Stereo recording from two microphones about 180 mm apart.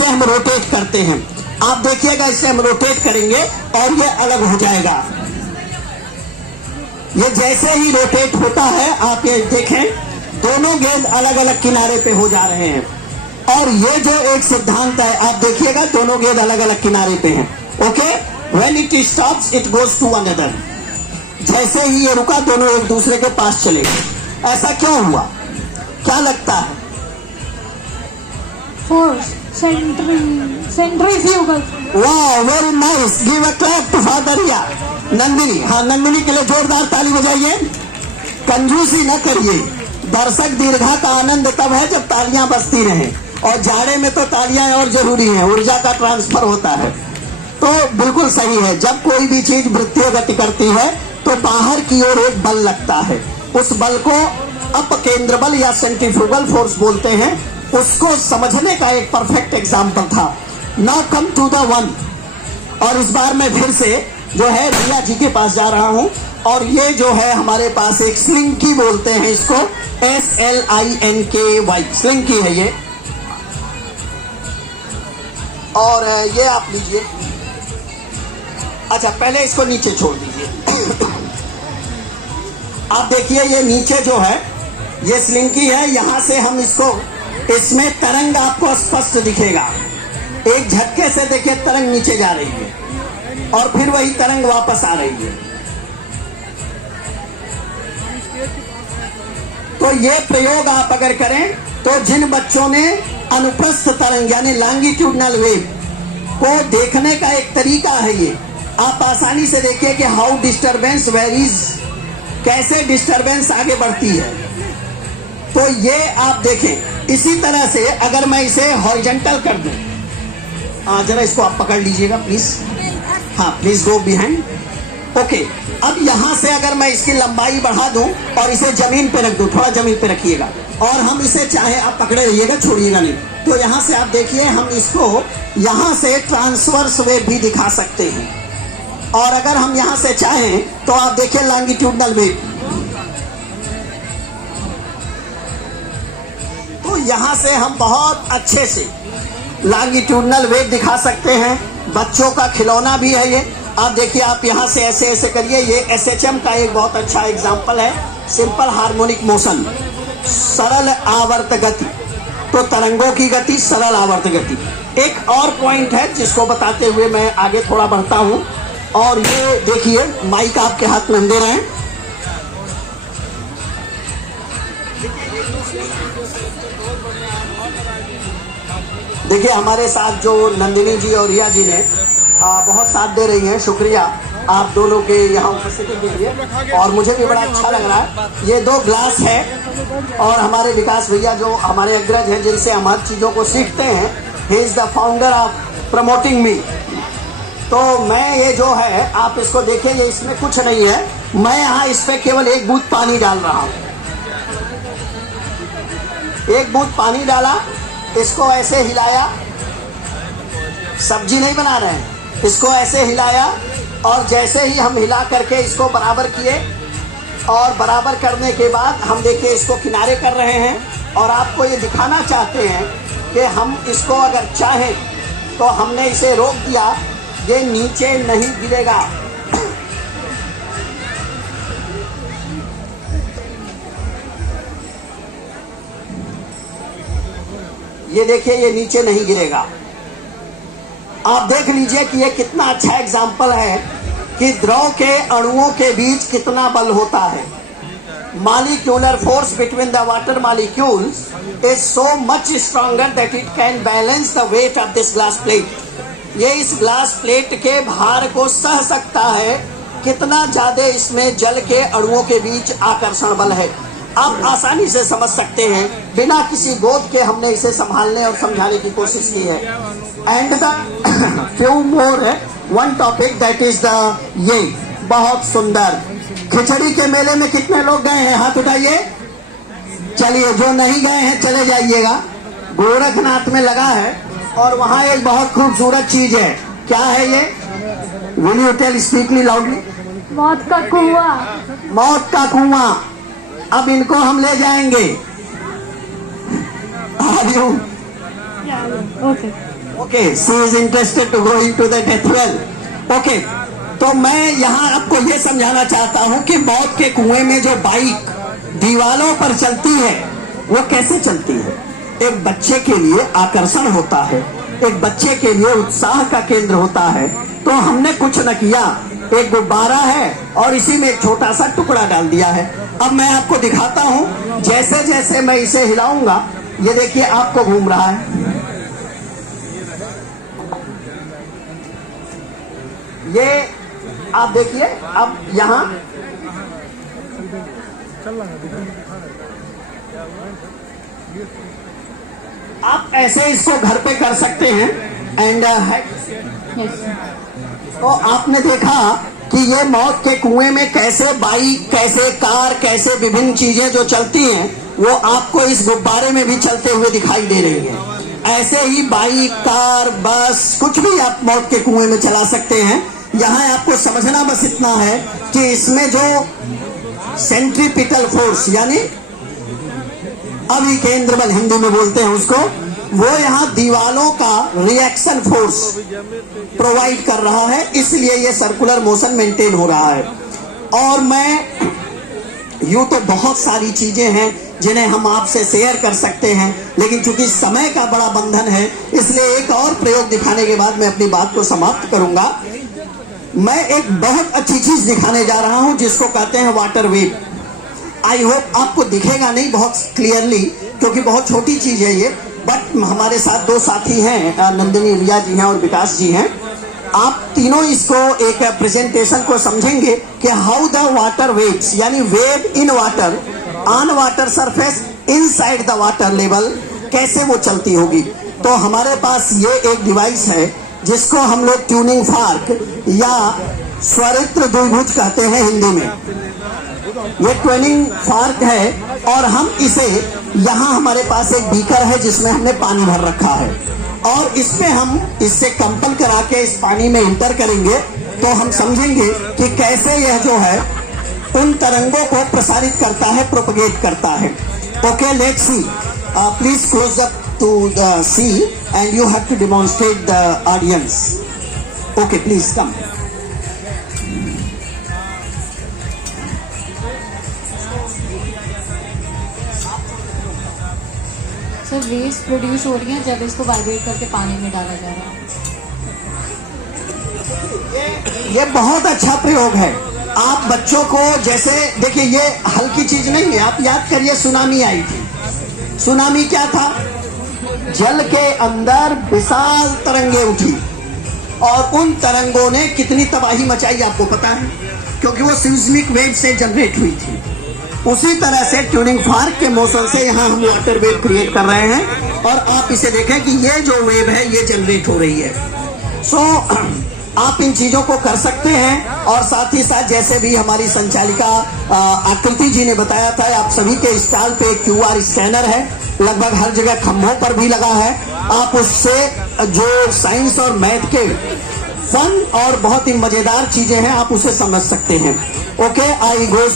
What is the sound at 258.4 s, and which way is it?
A woman's voice, 30° left (ahead or behind).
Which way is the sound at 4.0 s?
40° left (ahead or behind).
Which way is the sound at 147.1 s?
30° left (ahead or behind).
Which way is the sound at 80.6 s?
30° left (ahead or behind).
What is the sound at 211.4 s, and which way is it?
Music, 30° left (ahead or behind).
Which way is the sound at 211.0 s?
35° left (ahead or behind).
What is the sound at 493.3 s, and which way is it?
A man's voice, 80° left.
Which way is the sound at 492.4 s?
45° left (ahead or behind).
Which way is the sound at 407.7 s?
20° left (ahead or behind).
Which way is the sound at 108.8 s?
45° left (ahead or behind).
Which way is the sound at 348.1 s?
30° left (ahead or behind).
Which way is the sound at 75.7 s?
25° left (ahead or behind).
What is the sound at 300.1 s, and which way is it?
Speech, 30° left (ahead or behind).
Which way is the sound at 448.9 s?
40° left (ahead or behind).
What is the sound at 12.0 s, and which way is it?
Music, 40° left (ahead or behind).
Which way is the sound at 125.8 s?
30° left (ahead or behind).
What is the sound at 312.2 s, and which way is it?
Music, 30° left (ahead or behind).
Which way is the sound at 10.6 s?
25° left (ahead or behind).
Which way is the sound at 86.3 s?
35° left (ahead or behind).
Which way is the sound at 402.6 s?
45° left (ahead or behind).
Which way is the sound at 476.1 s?
30° left (ahead or behind).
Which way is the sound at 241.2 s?
35° left (ahead or behind).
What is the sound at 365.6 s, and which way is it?
Music, 35° left (ahead or behind).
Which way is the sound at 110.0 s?
45° left (ahead or behind).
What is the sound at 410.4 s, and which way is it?
Speech, 25° left (ahead or behind).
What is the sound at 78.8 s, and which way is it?
Speech, 30° left (ahead or behind).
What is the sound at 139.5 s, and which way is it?
Music, 25° left (ahead or behind).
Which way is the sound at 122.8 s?
50° left (ahead or behind).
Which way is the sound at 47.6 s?
30° left (ahead or behind).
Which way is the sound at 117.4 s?
45° left (ahead or behind).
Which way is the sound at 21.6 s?
35° left (ahead or behind).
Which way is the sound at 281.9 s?
30° left (ahead or behind).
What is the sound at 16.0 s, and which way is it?
A man's voice, 25° left (ahead or behind).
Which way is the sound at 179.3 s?
35° left (ahead or behind).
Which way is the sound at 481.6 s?
30° left (ahead or behind).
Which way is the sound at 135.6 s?
25° left (ahead or behind).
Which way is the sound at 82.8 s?
35° left (ahead or behind).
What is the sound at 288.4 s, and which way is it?
Speech, 25° left (ahead or behind).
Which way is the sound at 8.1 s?
25° left (ahead or behind).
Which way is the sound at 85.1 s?
45° left (ahead or behind).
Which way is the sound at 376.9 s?
35° left (ahead or behind).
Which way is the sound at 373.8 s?
40° left (ahead or behind).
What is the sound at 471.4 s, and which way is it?
A woman's voice, 30° left (ahead or behind).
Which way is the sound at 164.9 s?
35° left (ahead or behind).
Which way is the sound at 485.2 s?
75° left (ahead or behind).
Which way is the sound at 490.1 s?
40° right (ahead or behind).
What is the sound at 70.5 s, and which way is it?
Music, 30° left (ahead or behind).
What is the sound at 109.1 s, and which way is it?
Speech, 30° left (ahead or behind).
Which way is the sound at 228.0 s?
35° left (ahead or behind).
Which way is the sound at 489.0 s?
5° right (ahead or behind).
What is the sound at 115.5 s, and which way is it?
A woman's voice, 30° left (ahead or behind).